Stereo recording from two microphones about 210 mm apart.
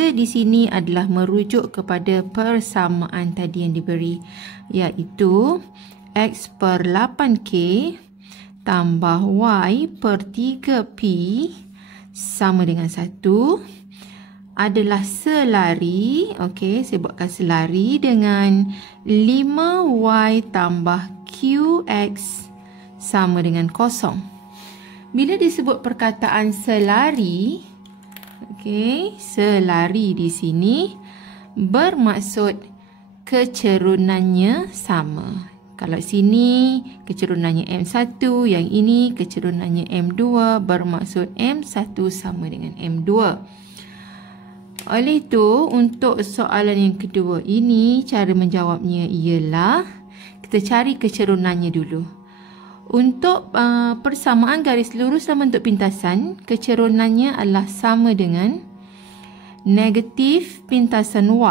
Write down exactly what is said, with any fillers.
di sini adalah merujuk kepada persamaan tadi yang diberi, iaitu X per lapan K tambah Y per tiga P sama dengan satu adalah selari, okey, saya buatkan selari dengan lima Y tambah Q X sama dengan kosong. Bila disebut perkataan selari, okey, selari di sini bermaksud kecerunannya sama. Kalau sini kecerunannya M satu, yang ini kecerunannya M dua, bermaksud M satu sama dengan M dua. Oleh itu, untuk soalan yang kedua ini, cara menjawabnya ialah kita cari kecerunannya dulu. Untuk uh, persamaan garis lurus dan bentuk pintasan, kecerunannya adalah sama dengan negatif pintasan Y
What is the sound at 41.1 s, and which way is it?
A woman's voice, 55° right (ahead or behind).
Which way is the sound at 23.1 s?
55° right (ahead or behind).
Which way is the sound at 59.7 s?
55° right (ahead or behind).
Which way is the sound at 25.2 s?
45° right (ahead or behind).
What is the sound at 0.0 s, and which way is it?
A woman's voice, 55° right (ahead or behind).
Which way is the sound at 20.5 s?
55° right (ahead or behind).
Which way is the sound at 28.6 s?
50° right (ahead or behind).